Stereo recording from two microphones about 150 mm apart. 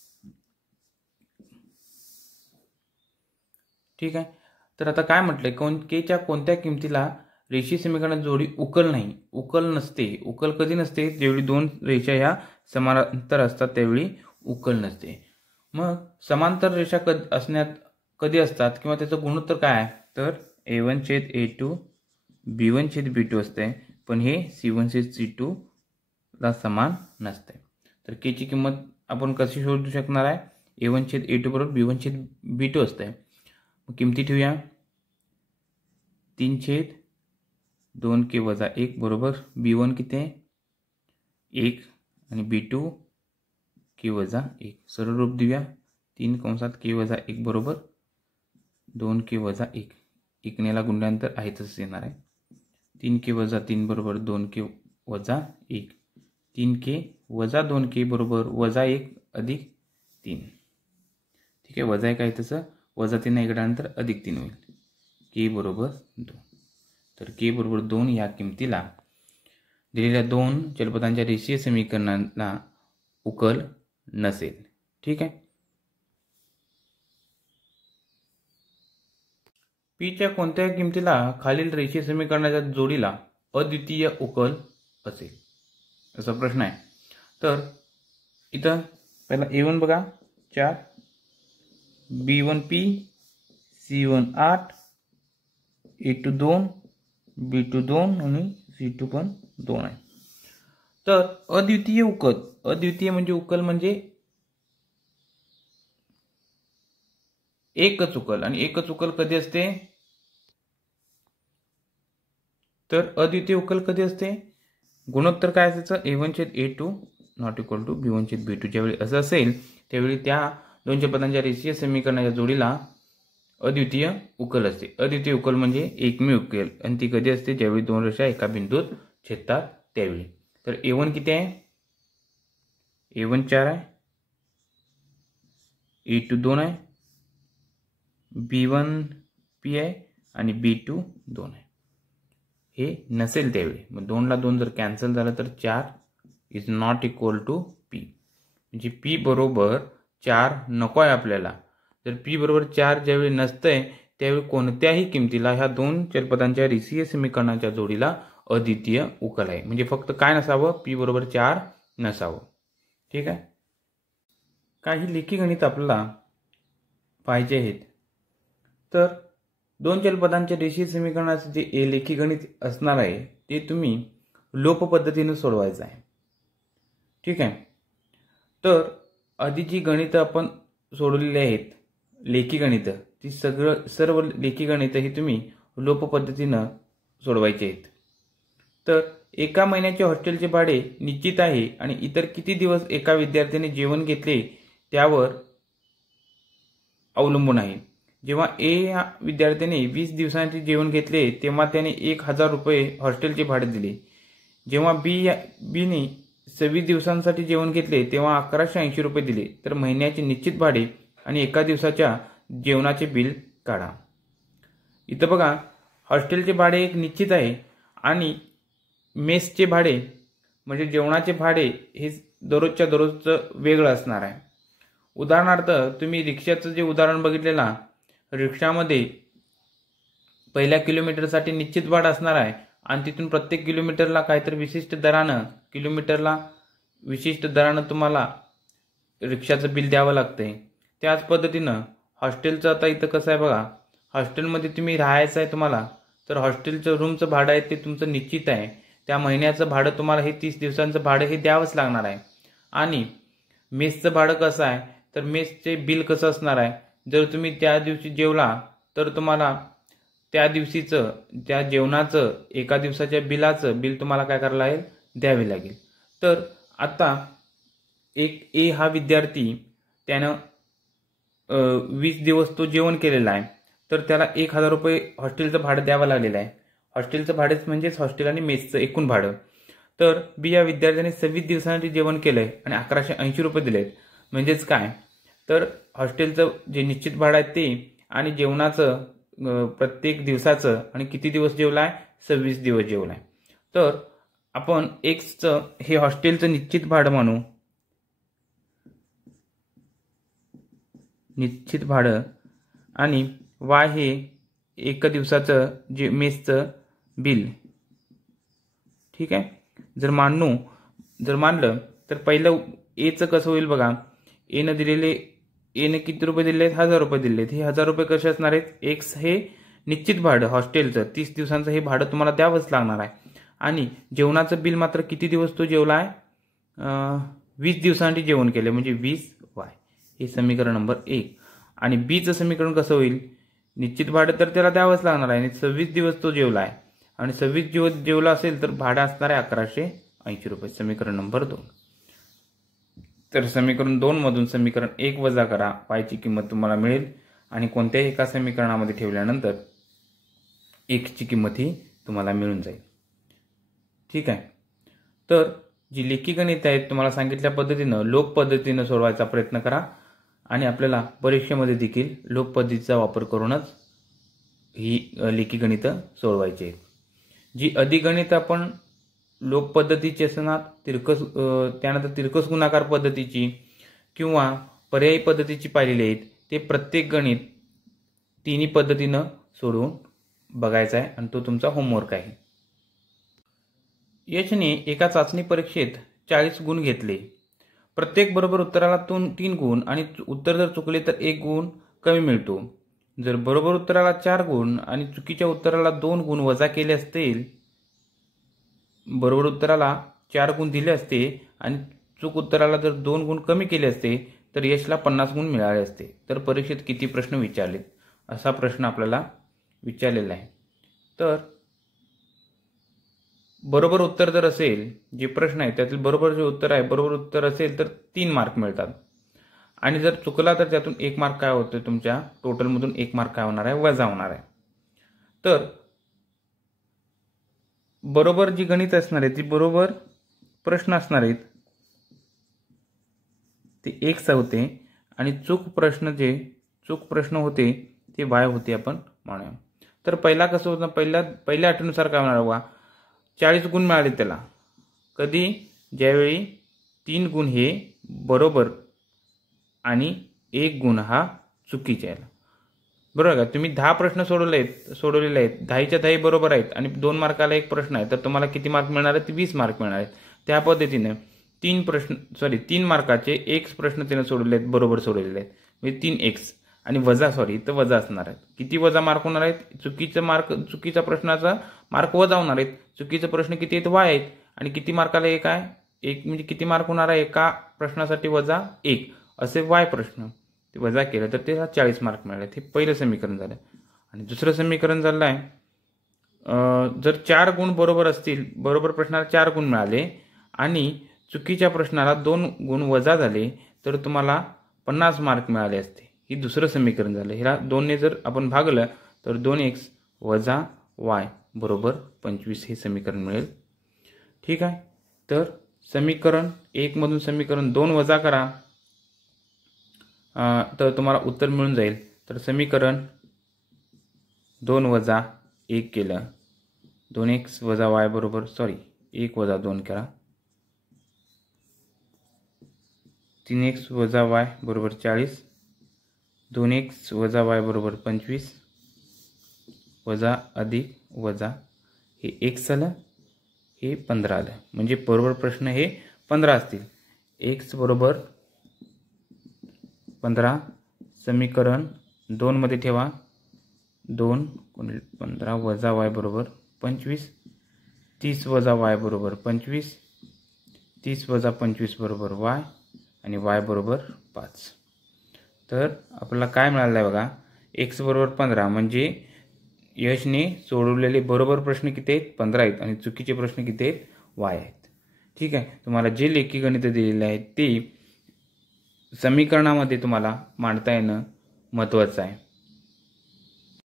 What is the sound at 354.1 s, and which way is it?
Speech, 15° right (ahead or behind).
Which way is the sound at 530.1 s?
Centre (ahead or behind).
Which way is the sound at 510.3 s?
10° right (ahead or behind).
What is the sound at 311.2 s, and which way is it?
A man's voice, 10° right (ahead or behind).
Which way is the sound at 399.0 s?
10° right (ahead or behind).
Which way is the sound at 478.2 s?
10° right (ahead or behind).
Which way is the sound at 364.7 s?
10° right (ahead or behind).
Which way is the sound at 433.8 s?
15° right (ahead or behind).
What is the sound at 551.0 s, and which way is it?
Speech, 10° left (ahead or behind).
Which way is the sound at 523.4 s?
5° right (ahead or behind).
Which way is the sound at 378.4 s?
5° right (ahead or behind).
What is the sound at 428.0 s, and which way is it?
A man's voice, 10° right (ahead or behind).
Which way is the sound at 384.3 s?
10° right (ahead or behind).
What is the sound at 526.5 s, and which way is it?
Speech, 5° right (ahead or behind).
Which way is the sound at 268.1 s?
20° right (ahead or behind).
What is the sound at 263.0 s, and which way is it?
Speech, 5° right (ahead or behind).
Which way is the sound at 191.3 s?
10° right (ahead or behind).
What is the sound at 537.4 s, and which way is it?
Speech, 25° left (ahead or behind).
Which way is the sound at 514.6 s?
5° right (ahead or behind).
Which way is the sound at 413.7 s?
10° right (ahead or behind).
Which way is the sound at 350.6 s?
10° right (ahead or behind).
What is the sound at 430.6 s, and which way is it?
A man's voice, 15° right (ahead or behind).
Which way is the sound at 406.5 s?
5° right (ahead or behind).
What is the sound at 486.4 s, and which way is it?
Speech, 10° right (ahead or behind).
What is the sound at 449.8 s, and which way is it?
A man's voice, 15° right (ahead or behind).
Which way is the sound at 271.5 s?
10° right (ahead or behind).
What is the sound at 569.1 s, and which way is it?
Speech, centre (ahead or behind).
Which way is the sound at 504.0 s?
10° right (ahead or behind).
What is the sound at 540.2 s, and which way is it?
Speech, 10° left (ahead or behind).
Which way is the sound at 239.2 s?
Centre (ahead or behind).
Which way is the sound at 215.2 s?
10° right (ahead or behind).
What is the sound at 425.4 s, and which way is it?
Speech, 10° right (ahead or behind).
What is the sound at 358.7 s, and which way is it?
Speech, 10° right (ahead or behind).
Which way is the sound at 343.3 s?
10° right (ahead or behind).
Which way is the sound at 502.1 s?
5° right (ahead or behind).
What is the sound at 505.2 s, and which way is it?
Speech, 10° right (ahead or behind).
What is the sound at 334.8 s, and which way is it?
Speech, 10° right (ahead or behind).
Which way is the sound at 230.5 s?
5° right (ahead or behind).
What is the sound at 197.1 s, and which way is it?
Speech, 10° right (ahead or behind).